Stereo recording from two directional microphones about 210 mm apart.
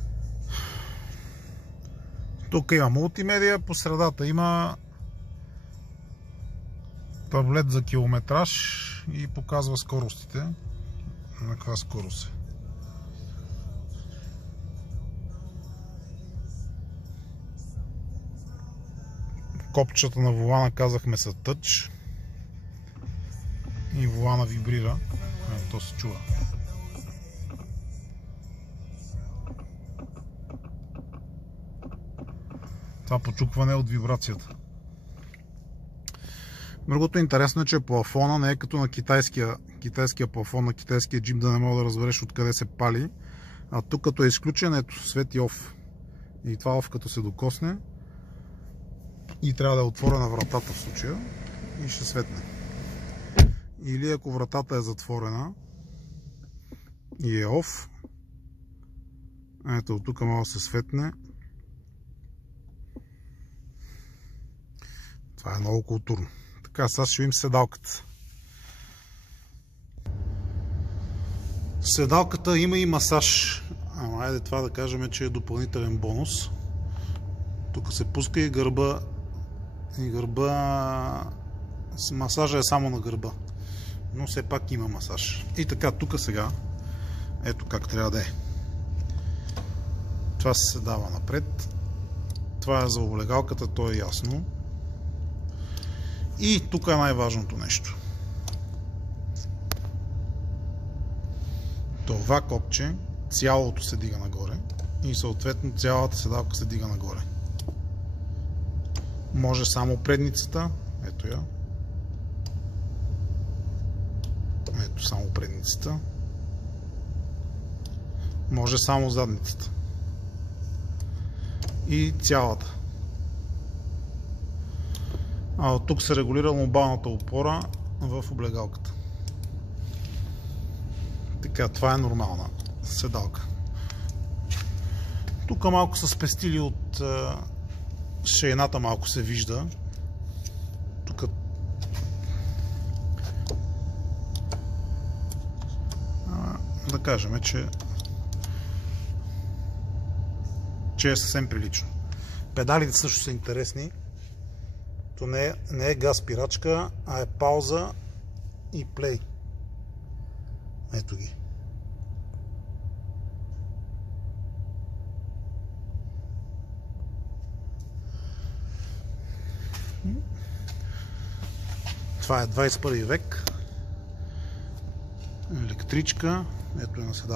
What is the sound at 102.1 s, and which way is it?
A man's voice, 5° left (ahead or behind).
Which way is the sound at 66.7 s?
10° left (ahead or behind).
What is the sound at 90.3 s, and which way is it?
A man's voice, centre (ahead or behind).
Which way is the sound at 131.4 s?
5° left (ahead or behind).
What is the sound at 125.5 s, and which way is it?
A man's voice, 5° left (ahead or behind).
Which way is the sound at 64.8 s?
15° left (ahead or behind).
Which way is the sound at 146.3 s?
5° left (ahead or behind).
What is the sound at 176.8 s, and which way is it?
Speech, 5° right (ahead or behind).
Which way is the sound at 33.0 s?
5° left (ahead or behind).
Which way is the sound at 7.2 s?
5° left (ahead or behind).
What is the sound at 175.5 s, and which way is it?
Speech, 5° left (ahead or behind).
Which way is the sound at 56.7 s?
15° left (ahead or behind).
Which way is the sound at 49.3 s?
25° left (ahead or behind).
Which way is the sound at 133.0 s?
5° left (ahead or behind).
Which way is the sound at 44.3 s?
10° left (ahead or behind).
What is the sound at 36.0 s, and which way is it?
Speech, 5° left (ahead or behind).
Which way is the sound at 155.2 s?
15° left (ahead or behind).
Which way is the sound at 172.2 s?
15° left (ahead or behind).